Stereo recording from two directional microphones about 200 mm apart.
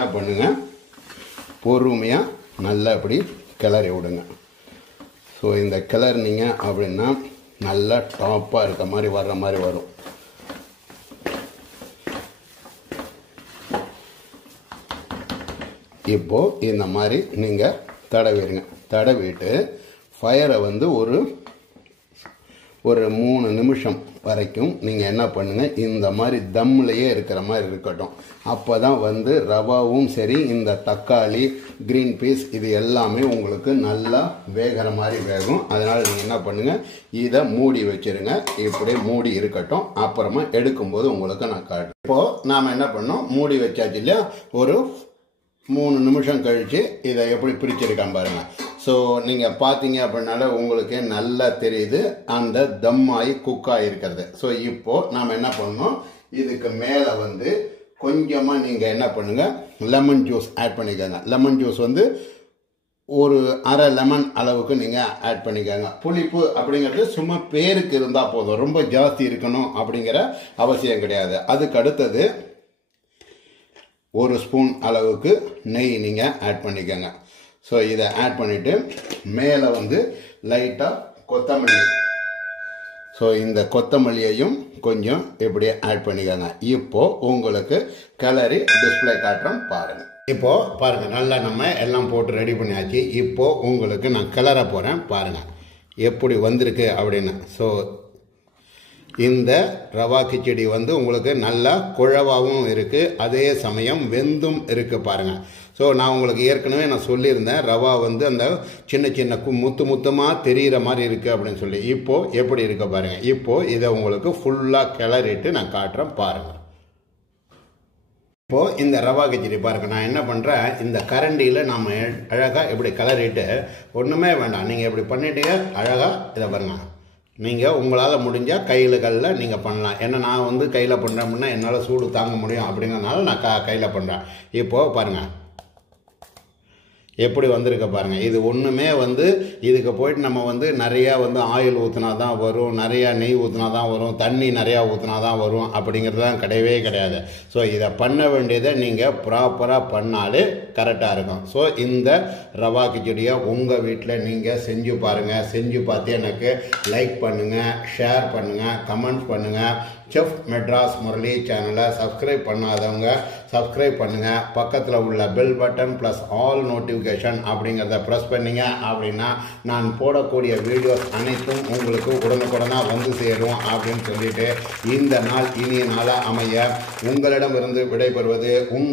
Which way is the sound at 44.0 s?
35° left (ahead or behind).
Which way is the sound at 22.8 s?
35° left (ahead or behind).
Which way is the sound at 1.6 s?
35° left (ahead or behind).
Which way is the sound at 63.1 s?
35° left (ahead or behind).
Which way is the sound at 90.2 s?
40° left (ahead or behind).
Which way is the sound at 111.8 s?
30° left (ahead or behind).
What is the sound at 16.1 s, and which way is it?
A man's voice, 35° left (ahead or behind).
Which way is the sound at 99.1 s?
35° left (ahead or behind).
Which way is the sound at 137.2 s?
35° left (ahead or behind).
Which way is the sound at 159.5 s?
40° left (ahead or behind).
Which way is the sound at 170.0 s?
35° left (ahead or behind).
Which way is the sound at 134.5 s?
35° left (ahead or behind).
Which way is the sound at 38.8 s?
30° left (ahead or behind).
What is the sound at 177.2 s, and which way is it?
A man's voice, 45° left (ahead or behind).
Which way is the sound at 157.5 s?
45° left (ahead or behind).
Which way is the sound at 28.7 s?
35° left (ahead or behind).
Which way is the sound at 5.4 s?
35° left (ahead or behind).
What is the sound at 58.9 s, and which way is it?
Speech, 35° left (ahead or behind).